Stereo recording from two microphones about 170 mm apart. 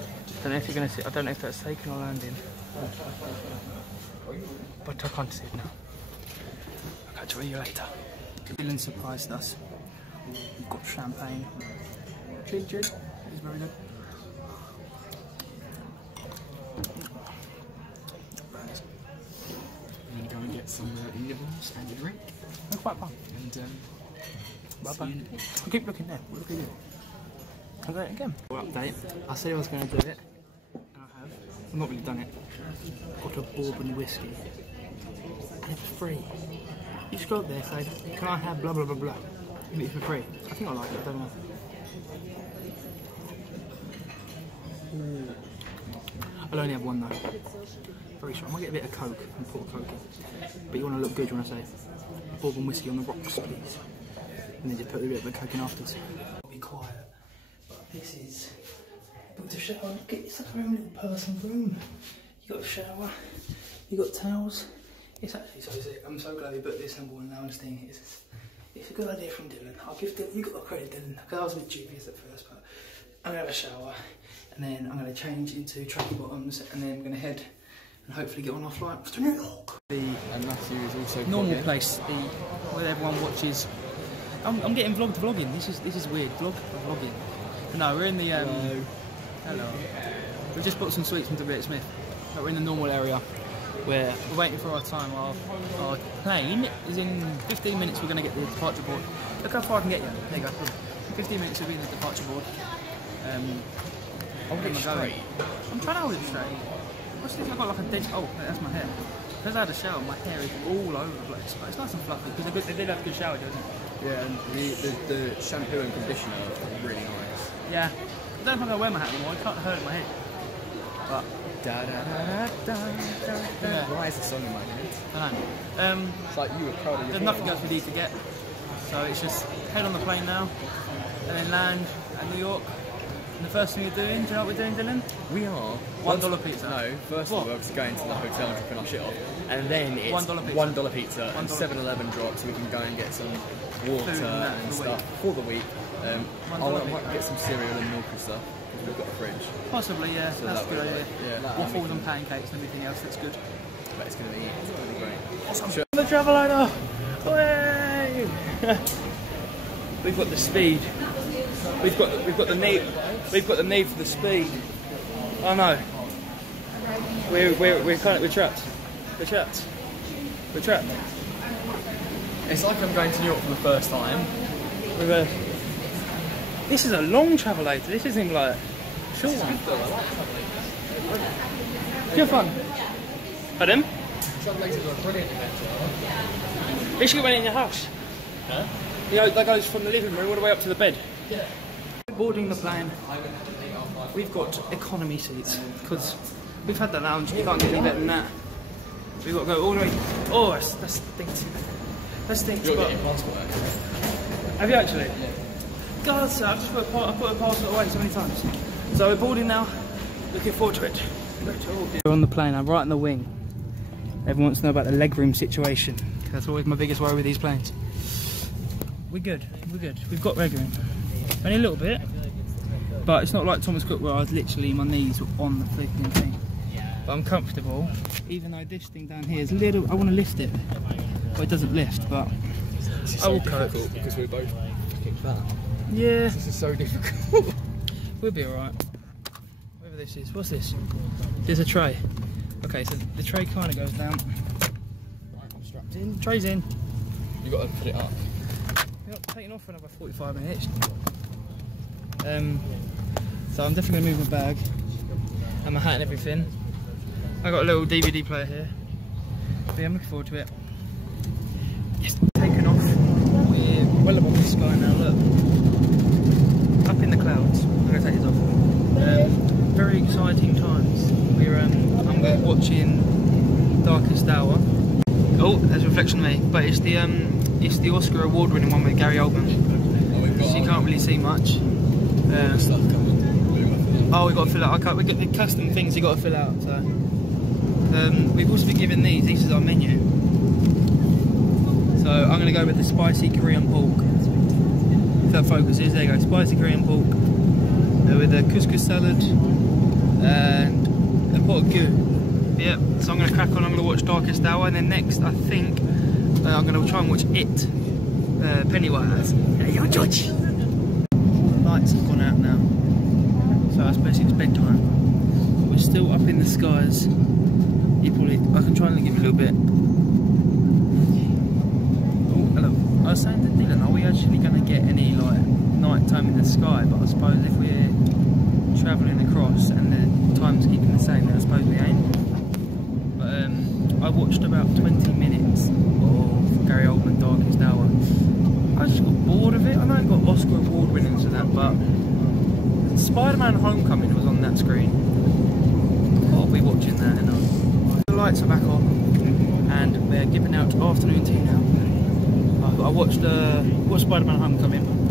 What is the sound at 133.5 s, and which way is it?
Speech, 20° right (ahead or behind).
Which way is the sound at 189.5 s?
20° right (ahead or behind).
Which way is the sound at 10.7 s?
15° right (ahead or behind).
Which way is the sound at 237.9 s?
30° right (ahead or behind).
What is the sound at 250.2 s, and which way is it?
Speech, 15° right (ahead or behind).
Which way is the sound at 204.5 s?
10° right (ahead or behind).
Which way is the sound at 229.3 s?
20° left (ahead or behind).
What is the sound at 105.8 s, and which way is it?
Speech, 15° right (ahead or behind).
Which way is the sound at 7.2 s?
5° right (ahead or behind).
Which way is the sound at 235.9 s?
15° right (ahead or behind).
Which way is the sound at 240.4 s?
30° right (ahead or behind).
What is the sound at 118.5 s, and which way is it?
Speech, 15° right (ahead or behind).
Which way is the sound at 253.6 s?
25° right (ahead or behind).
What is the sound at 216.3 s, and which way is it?
Speech, 10° right (ahead or behind).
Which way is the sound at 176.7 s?
15° right (ahead or behind).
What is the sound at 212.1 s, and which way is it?
Speech, 10° left (ahead or behind).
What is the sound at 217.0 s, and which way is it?
Speech, 25° right (ahead or behind).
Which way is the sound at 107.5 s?
20° right (ahead or behind).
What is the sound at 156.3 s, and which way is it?
Speech, centre (ahead or behind).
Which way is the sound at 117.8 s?
15° right (ahead or behind).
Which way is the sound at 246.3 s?
30° right (ahead or behind).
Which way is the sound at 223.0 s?
10° right (ahead or behind).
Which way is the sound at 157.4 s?
15° right (ahead or behind).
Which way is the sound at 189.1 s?
20° right (ahead or behind).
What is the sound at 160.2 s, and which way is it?
Speech, 10° right (ahead or behind).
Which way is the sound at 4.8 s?
10° left (ahead or behind).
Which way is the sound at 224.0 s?
35° right (ahead or behind).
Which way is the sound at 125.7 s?
20° right (ahead or behind).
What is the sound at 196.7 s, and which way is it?
Speech, 15° right (ahead or behind).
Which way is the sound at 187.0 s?
5° right (ahead or behind).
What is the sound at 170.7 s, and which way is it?
Speech, 15° right (ahead or behind).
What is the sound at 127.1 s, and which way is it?
Speech, 15° right (ahead or behind).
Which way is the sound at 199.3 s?
10° right (ahead or behind).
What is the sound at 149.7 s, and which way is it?
Speech, 20° right (ahead or behind).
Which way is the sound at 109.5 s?
20° right (ahead or behind).